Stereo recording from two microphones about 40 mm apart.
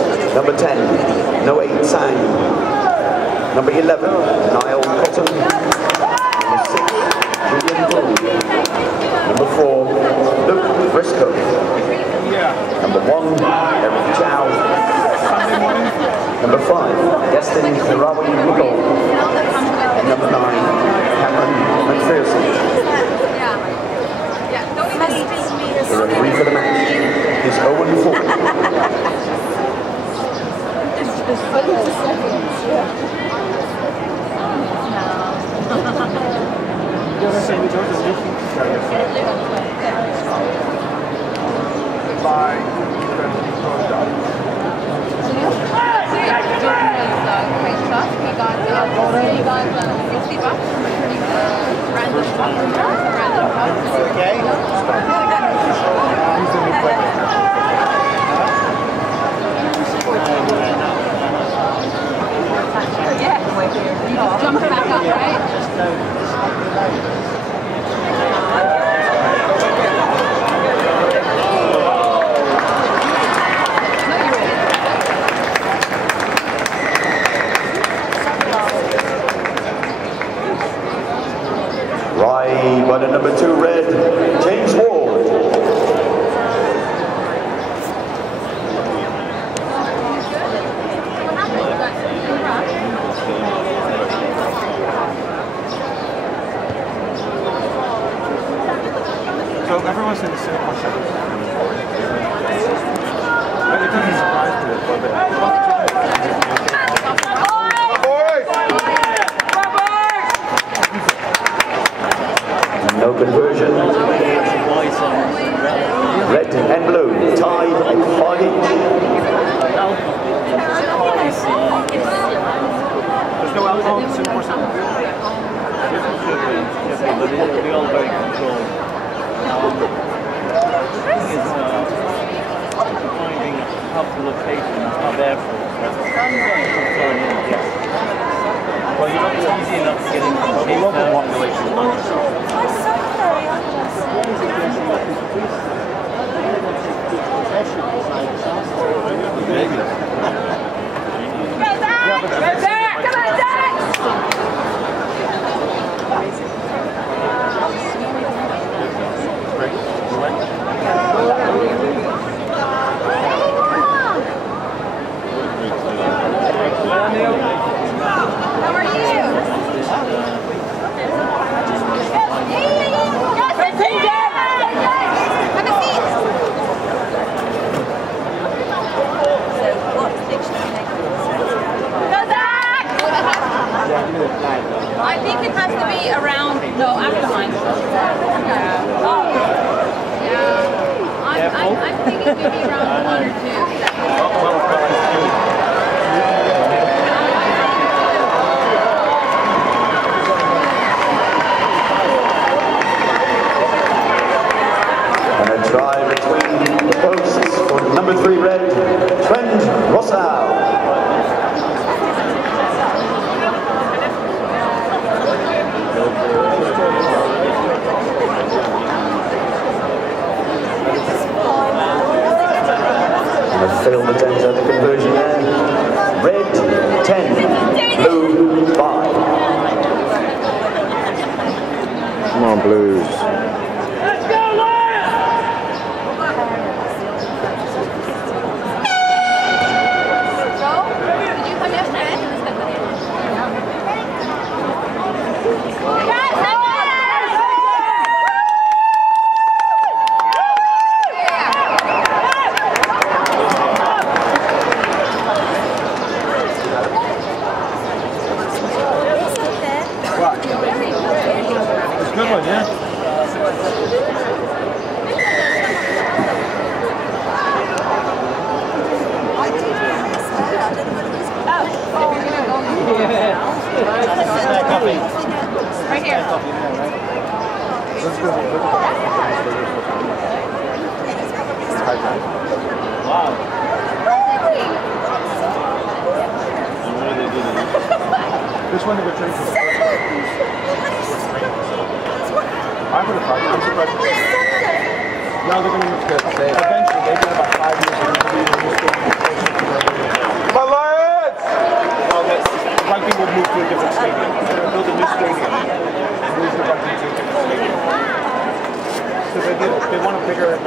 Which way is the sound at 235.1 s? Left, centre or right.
Centre.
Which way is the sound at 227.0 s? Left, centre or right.
Centre.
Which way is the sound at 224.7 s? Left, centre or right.
Centre.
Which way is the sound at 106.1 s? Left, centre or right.
Centre.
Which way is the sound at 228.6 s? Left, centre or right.
Centre.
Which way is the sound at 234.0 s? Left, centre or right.
Centre.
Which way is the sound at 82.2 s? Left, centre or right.
Centre.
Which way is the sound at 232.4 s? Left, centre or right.
Centre.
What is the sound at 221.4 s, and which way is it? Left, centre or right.
Chatter, centre.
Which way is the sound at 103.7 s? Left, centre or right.
Centre.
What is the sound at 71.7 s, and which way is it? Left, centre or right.
Run, centre.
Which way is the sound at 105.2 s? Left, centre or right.
Centre.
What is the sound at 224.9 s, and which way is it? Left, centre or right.
Speech, centre.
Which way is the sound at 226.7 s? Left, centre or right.
Left.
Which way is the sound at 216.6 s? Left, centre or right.
Centre.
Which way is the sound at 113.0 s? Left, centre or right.
Centre.